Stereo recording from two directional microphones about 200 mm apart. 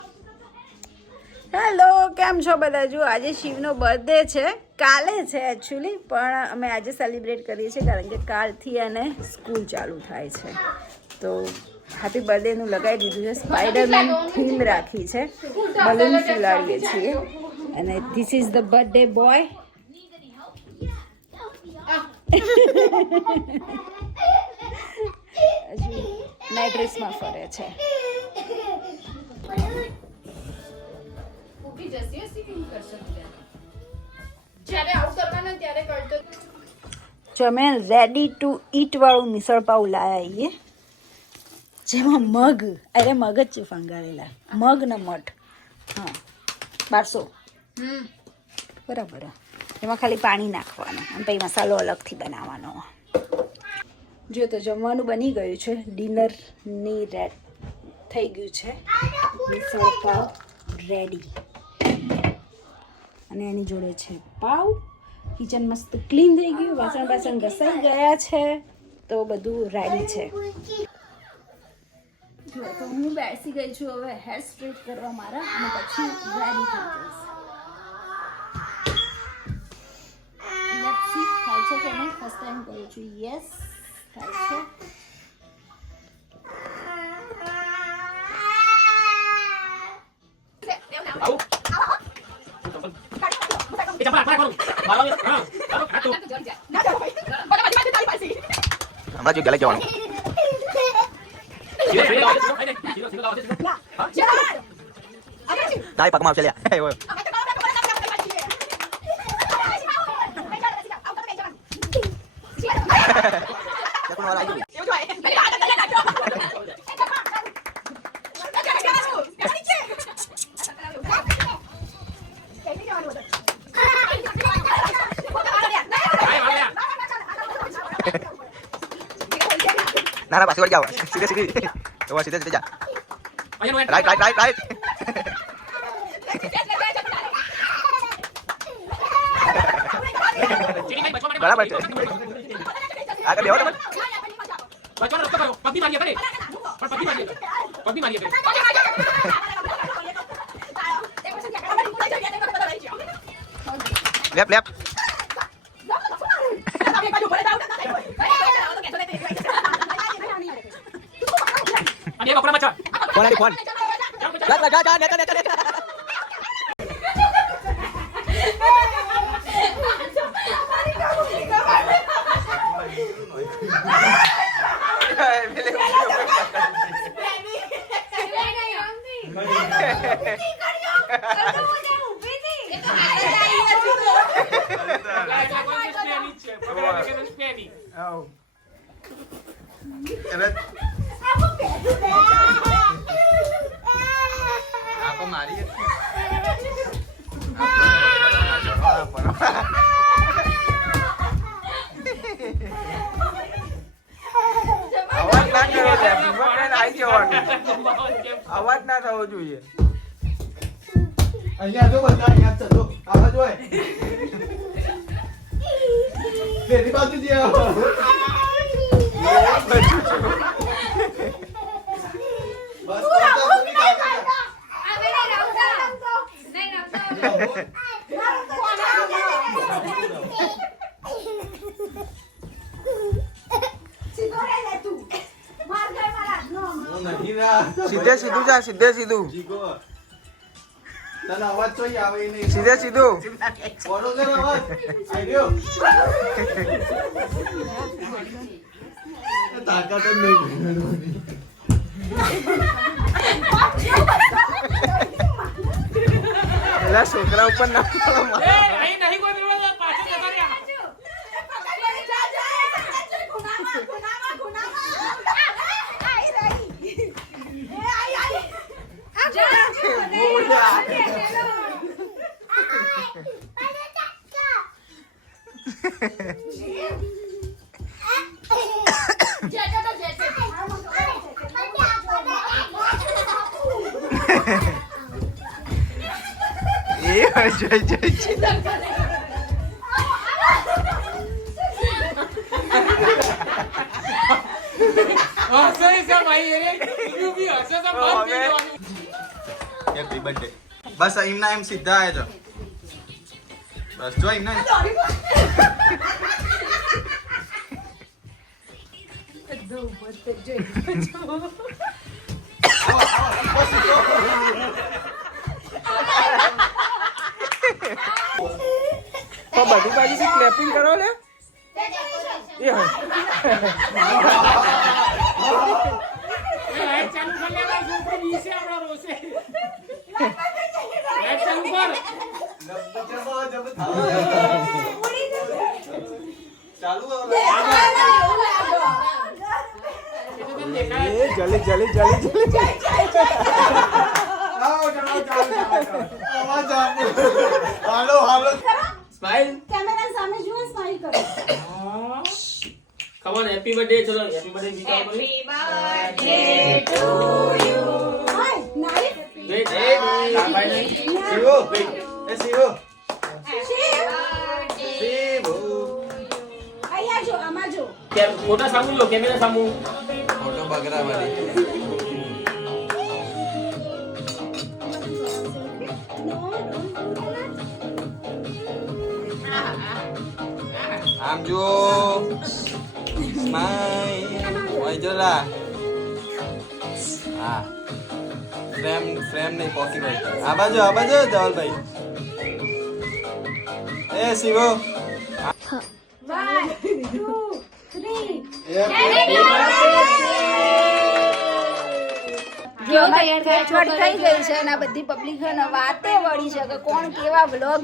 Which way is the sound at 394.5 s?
Centre (ahead or behind).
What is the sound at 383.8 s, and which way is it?
Music, centre (ahead or behind).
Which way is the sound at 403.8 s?
10° right (ahead or behind).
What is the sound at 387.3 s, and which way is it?
Speech, centre (ahead or behind).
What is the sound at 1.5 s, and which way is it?
Speech, 5° right (ahead or behind).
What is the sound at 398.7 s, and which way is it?
Chatter, 5° left (ahead or behind).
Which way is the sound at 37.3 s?
10° left (ahead or behind).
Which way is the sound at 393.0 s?
15° left (ahead or behind).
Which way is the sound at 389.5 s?
15° left (ahead or behind).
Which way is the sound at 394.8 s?
15° left (ahead or behind).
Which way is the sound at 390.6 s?
Centre (ahead or behind).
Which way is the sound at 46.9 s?
25° left (ahead or behind).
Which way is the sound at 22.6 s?
90° right.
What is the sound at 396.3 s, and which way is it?
A woman's voice, centre (ahead or behind).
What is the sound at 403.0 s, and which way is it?
A woman's voice, 30° right (ahead or behind).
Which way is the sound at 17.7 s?
40° right (ahead or behind).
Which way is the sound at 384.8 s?
Centre (ahead or behind).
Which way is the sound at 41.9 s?
30° left (ahead or behind).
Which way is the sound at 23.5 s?
50° right (ahead or behind).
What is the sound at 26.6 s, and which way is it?
A woman's voice, centre (ahead or behind).